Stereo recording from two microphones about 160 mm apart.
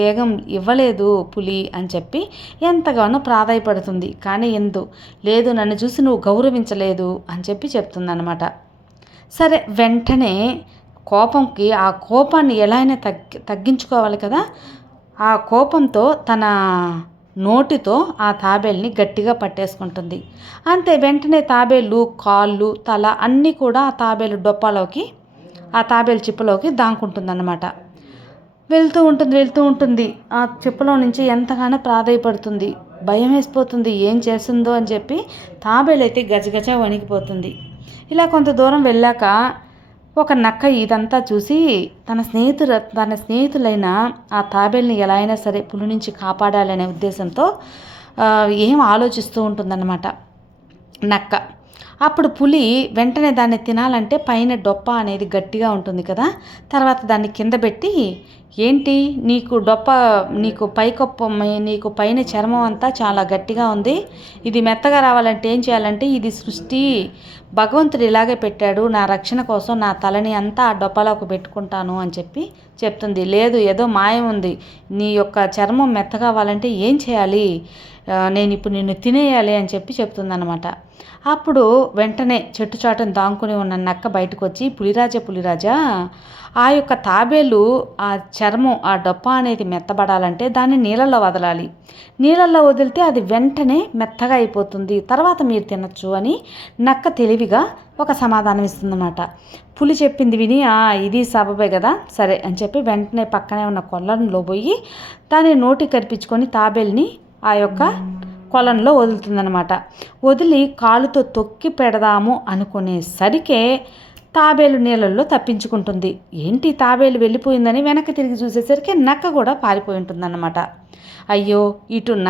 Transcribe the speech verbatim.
వేగం ఇవ్వలేదు పులి అని చెప్పి ఎంతగానో ప్రాధాయపడుతుంది. కానీ ఎందు లేదు, నన్ను చూసి నువ్వు గౌరవించలేదు అని చెప్పి చెప్తుందన్నమాట. సరే, వెంటనే కోపంకి ఆ కోపాన్ని ఎలా అయినా తగ్గి తగ్గించుకోవాలి కదా. ఆ కోపంతో తన నోటితో ఆ తాబేల్ని గట్టిగా పట్టేసుకుంటుంది. అంతే, వెంటనే తాబేలు కాళ్ళు తల అన్నీ కూడా ఆ తాబేలు డొప్పాలోకి ఆ తాబేలు చిప్పలోకి దాంకుంటుందన్నమాట. వెళ్తూ ఉంటుంది వెళ్తూ ఉంటుంది ఆ చిప్పలో నుంచి ఎంతగానో ప్రాధాయపడుతుంది. భయం వేసిపోతుంది, ఏం చేస్తుందో అని చెప్పి తాబేలు అయితే గజగజ వణికిపోతుంది. ఇలా కొంత దూరం వెళ్ళాక ఒక నక్క ఇదంతా చూసి తన స్నేహితులు తన స్నేహితులైన ఆ తాబేల్ని ఎలా అయినా సరే పులి నుంచి కాపాడాలనే ఉద్దేశంతో ఏం ఆలోచిస్తూ ఉంటుందన్నమాట నక్క. అప్పుడు పులి వెంటనే దాన్ని తినాలంటే పైన డొప్ప అనేది గట్టిగా ఉంటుంది కదా, తర్వాత దాన్ని కింద పెట్టి, ఏంటి నీకు డొప్ప నీకు పైకొప్ప నీకు పైన చర్మం అంతా చాలా గట్టిగా ఉంది, ఇది మెత్తగా రావాలంటే ఏం చేయాలంటే ఇది సృష్టి భగవంతుడు ఇలాగే పెట్టాడు, నా రక్షణ కోసం నా తలని అంతా ఆ డొప్పలోకి పెట్టుకుంటాను అని చెప్పి చెప్తుంది. లేదు, ఏదో మాయం ఉంది, నీ యొక్క చర్మం మెత్త కావాలంటే ఏం చేయాలి, నేను ఇప్పుడు నిన్ను తినేయాలి అని చెప్పి చెప్తుందన్నమాట. అప్పుడు వెంటనే చెట్టు చాటును దాంకుని ఉన్న నక్క బయటకు వచ్చి, పులిరాజా పులిరాజా ఆ యొక్క తాబేలు ఆ చర్మం ఆ డొప్ప అనేది మెత్తబడాలంటే దాన్ని నీళ్ళల్లో వదలాలి, నీళ్ళల్లో వదిలితే అది వెంటనే మెత్తగా అయిపోతుంది, తర్వాత మీరు తినచ్చు అని నక్క తెలివిగా ఒక సమాధానం ఇస్తుందన్నమాట. పులి చెప్పింది విని ఇది సబబే కదా సరే అని చెప్పి వెంటనే పక్కనే ఉన్న కొల్లంలో పోయి దాన్ని నోటి కరిపించుకొని తాబేల్ని ఆ యొక్క కొలంలో వదులుతుందనమాట. వదిలి కాలుతో తొక్కి పెడదాము అనుకునేసరికే తాబేలు నీళ్ళల్లో తప్పించుకుంటుంది. ఏంటి తాబేలు వెళ్ళిపోయిందని వెనక్కి తిరిగి చూసేసరికి నక్క కూడా పారిపోయి ఉంటుందన్నమాట. అయ్యో, ఇటు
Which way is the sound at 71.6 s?
30° left (ahead or behind).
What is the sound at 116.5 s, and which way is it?
A woman's voice, 35° left (ahead or behind).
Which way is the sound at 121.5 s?
Centre (ahead or behind).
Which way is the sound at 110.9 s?
35° left (ahead or behind).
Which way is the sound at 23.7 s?
30° left (ahead or behind).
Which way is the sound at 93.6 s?
35° left (ahead or behind).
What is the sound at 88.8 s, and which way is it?
A woman's voice, 30° left (ahead or behind).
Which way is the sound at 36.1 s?
35° right (ahead or behind).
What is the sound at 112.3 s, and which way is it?
A woman's voice, 30° left (ahead or behind).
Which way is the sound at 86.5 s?
5° left (ahead or behind).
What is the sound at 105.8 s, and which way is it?
A woman's voice, 35° left (ahead or behind).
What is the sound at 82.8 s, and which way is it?
A woman's voice, 30° left (ahead or behind).